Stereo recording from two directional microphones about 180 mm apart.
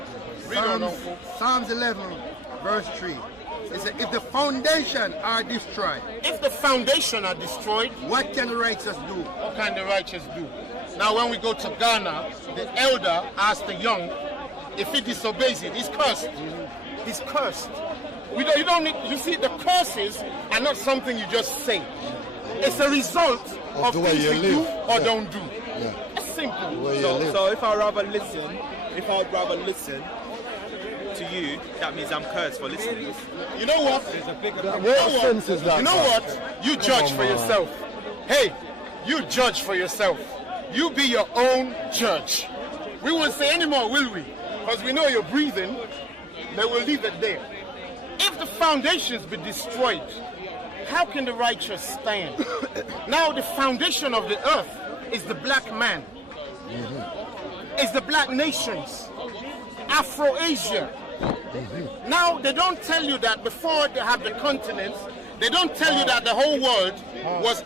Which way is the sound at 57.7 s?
10° right (ahead or behind).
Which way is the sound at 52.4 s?
20° right (ahead or behind).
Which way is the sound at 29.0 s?
45° right (ahead or behind).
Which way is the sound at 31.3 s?
Centre (ahead or behind).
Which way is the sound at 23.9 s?
50° left (ahead or behind).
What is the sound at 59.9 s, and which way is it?
A man's voice, 10° right (ahead or behind).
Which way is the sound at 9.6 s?
Centre (ahead or behind).